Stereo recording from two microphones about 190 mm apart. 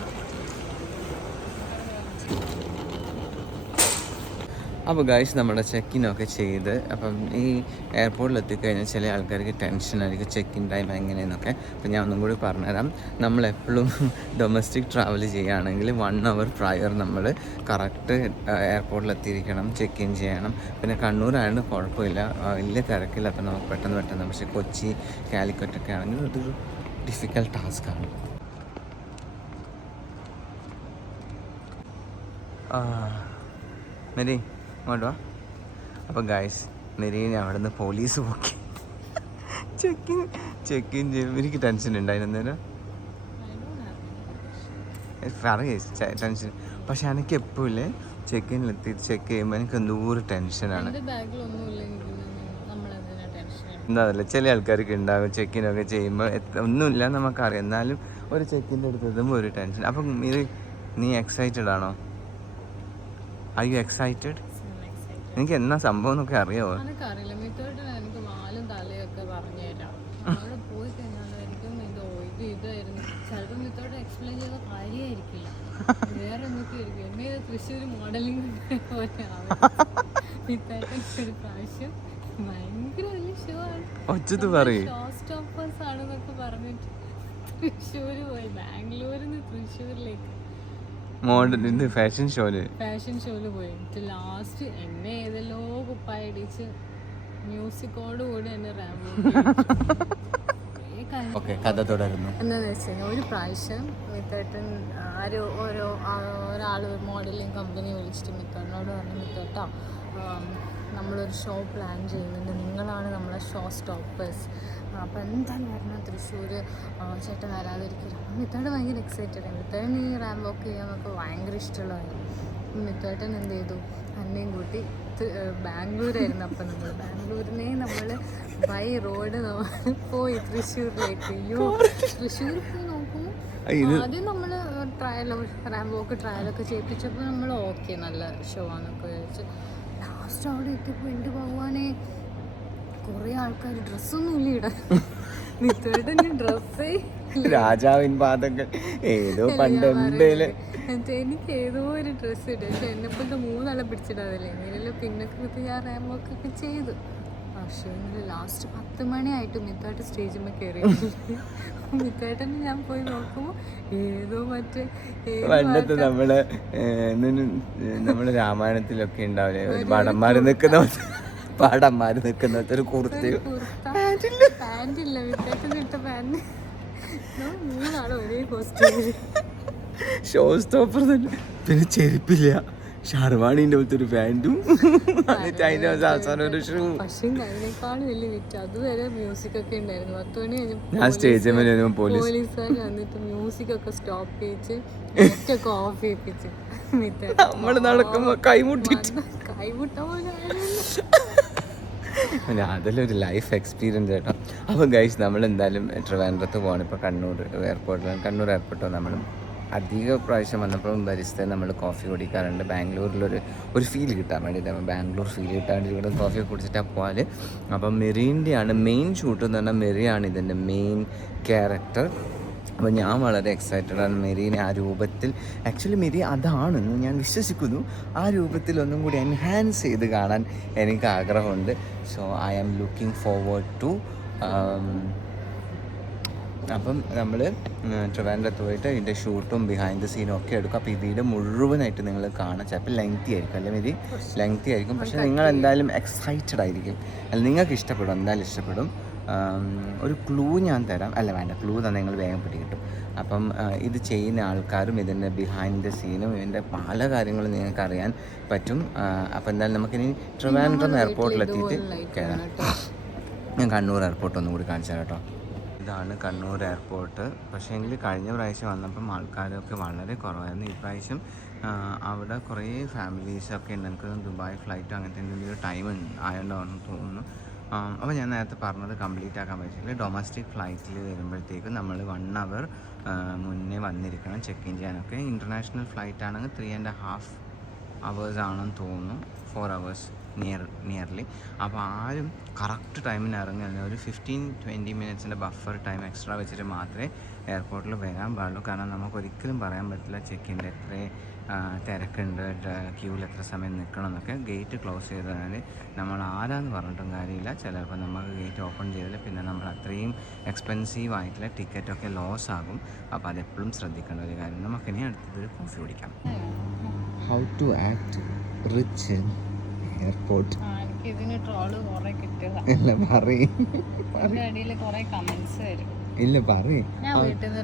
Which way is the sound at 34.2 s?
10° left (ahead or behind).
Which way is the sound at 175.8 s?
15° left (ahead or behind).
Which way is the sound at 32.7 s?
10° left (ahead or behind).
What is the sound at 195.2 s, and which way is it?
Speech, centre (ahead or behind).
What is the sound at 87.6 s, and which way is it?
A woman's voice, 30° left (ahead or behind).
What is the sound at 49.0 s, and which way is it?
Speech, 5° left (ahead or behind).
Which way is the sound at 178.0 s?
20° left (ahead or behind).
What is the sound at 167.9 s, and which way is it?
Music, 15° left (ahead or behind).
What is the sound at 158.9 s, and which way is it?
A woman's voice, 20° left (ahead or behind).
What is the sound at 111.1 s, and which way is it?
Speech, 20° left (ahead or behind).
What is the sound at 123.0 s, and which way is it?
Speech, 20° left (ahead or behind).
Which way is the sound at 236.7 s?
Centre (ahead or behind).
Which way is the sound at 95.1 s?
25° left (ahead or behind).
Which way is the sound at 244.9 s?
10° left (ahead or behind).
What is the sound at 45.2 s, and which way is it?
Speech, 5° left (ahead or behind).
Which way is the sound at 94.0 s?
30° left (ahead or behind).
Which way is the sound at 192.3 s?
20° left (ahead or behind).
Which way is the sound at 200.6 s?
Centre (ahead or behind).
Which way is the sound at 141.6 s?
15° left (ahead or behind).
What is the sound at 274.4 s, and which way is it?
A man's voice, 5° left (ahead or behind).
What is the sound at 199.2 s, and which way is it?
Speech, 20° left (ahead or behind).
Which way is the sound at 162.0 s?
15° left (ahead or behind).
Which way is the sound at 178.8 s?
Centre (ahead or behind).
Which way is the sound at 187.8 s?
20° left (ahead or behind).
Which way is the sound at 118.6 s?
20° left (ahead or behind).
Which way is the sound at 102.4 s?
15° left (ahead or behind).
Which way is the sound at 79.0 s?
5° left (ahead or behind).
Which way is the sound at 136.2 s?
20° left (ahead or behind).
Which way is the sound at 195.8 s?
20° left (ahead or behind).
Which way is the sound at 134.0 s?
25° left (ahead or behind).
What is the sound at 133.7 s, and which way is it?
Speech, centre (ahead or behind).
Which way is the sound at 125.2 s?
20° left (ahead or behind).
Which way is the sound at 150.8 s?
15° left (ahead or behind).